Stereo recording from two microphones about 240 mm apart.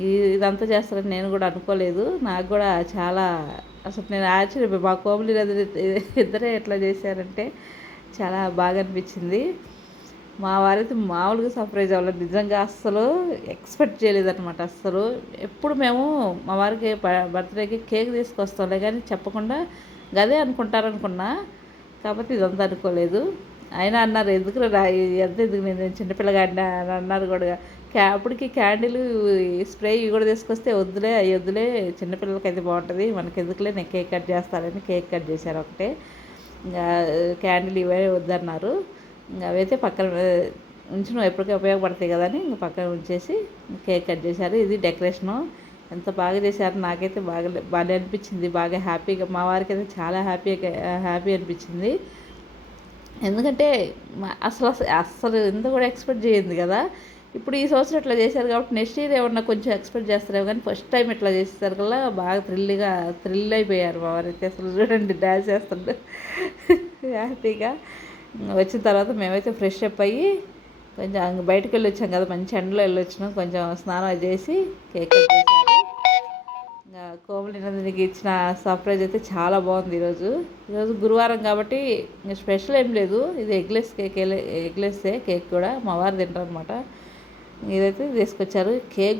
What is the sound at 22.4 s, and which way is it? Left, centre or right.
A woman's voice, centre.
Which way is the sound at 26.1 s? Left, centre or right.
Centre.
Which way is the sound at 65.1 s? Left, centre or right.
Centre.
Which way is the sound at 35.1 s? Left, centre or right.
Centre.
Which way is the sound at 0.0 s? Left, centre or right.
Centre.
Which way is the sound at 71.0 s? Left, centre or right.
Centre.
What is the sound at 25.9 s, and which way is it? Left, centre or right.
A woman's voice, centre.